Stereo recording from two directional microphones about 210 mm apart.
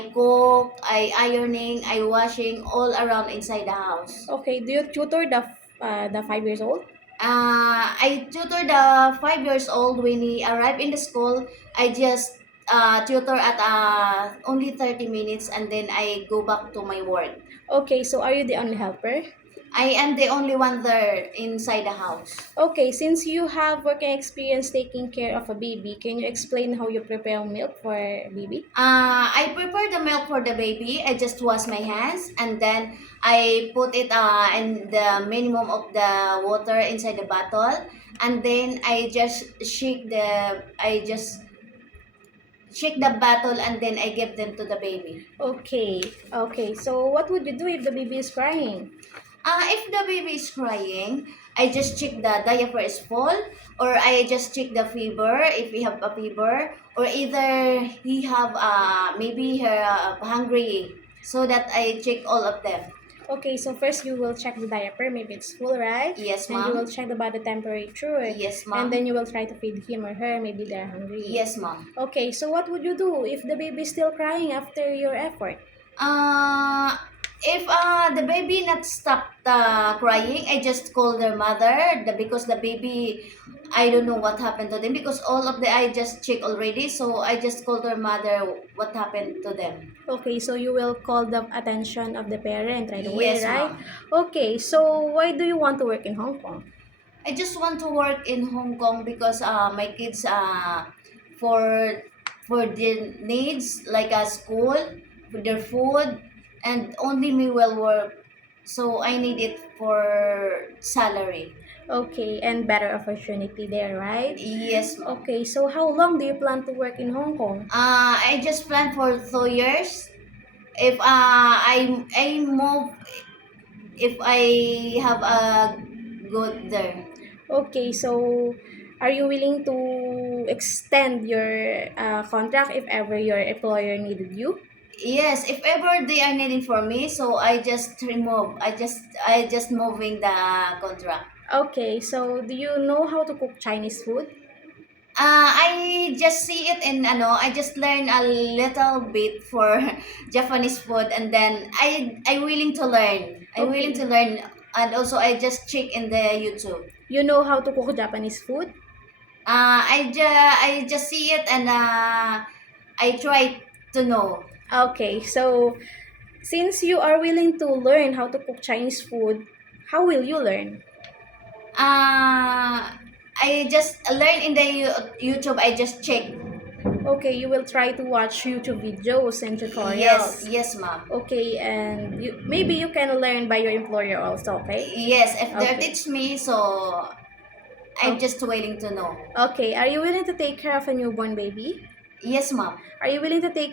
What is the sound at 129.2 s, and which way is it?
A woman's voice, 10° right (ahead or behind).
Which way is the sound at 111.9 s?
10° right (ahead or behind).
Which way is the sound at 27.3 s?
20° right (ahead or behind).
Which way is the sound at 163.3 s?
10° right (ahead or behind).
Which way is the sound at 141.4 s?
5° right (ahead or behind).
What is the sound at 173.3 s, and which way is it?
A woman's voice, 15° right (ahead or behind).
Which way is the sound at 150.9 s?
15° right (ahead or behind).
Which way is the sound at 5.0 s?
15° right (ahead or behind).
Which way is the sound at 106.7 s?
15° right (ahead or behind).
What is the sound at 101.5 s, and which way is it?
A woman's voice, 15° right (ahead or behind).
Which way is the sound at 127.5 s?
10° right (ahead or behind).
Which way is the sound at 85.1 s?
15° right (ahead or behind).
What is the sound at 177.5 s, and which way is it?
A woman's voice, 10° right (ahead or behind).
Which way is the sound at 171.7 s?
15° right (ahead or behind).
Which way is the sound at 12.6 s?
15° right (ahead or behind).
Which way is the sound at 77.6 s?
15° right (ahead or behind).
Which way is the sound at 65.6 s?
15° right (ahead or behind).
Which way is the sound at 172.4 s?
15° right (ahead or behind).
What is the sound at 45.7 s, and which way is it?
A woman's voice, 15° right (ahead or behind).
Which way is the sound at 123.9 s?
15° right (ahead or behind).